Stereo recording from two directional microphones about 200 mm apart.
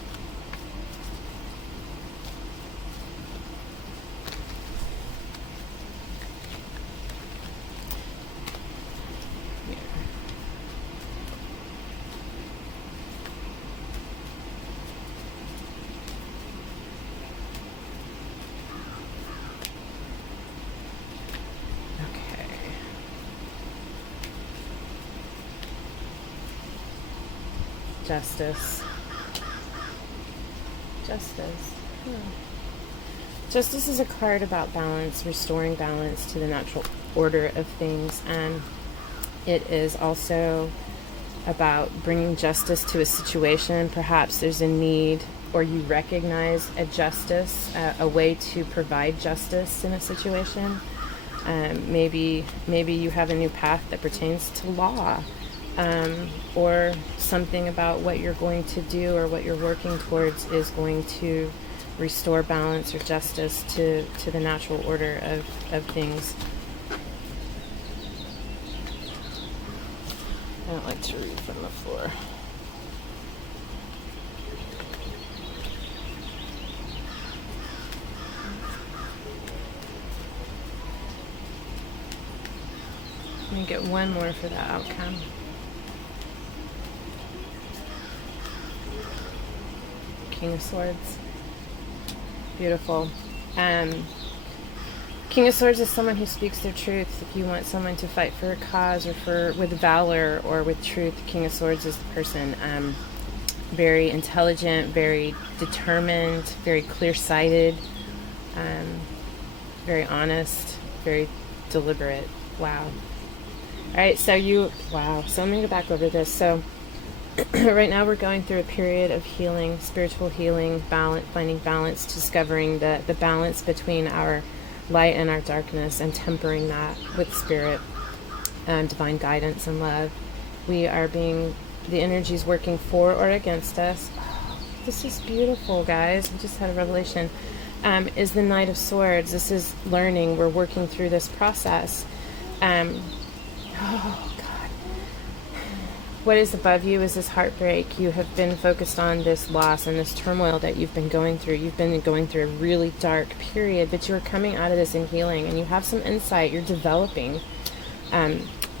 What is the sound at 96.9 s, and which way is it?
Speech, 45° left (ahead or behind).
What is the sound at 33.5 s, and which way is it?
A woman's voice, 40° left (ahead or behind).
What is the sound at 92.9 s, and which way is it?
Speech, 25° left (ahead or behind).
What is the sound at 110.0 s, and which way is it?
Speech, 45° left (ahead or behind).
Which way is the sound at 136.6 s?
50° left (ahead or behind).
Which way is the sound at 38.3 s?
40° left (ahead or behind).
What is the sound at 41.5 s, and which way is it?
Speech, 45° left (ahead or behind).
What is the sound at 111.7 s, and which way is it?
Speech, 50° left (ahead or behind).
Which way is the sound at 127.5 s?
55° left (ahead or behind).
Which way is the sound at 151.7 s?
55° left (ahead or behind).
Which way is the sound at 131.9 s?
45° left (ahead or behind).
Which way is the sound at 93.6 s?
40° left (ahead or behind).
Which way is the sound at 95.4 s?
45° left (ahead or behind).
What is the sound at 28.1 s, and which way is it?
Speech, 45° left (ahead or behind).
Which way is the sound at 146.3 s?
50° left (ahead or behind).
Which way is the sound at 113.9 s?
40° left (ahead or behind).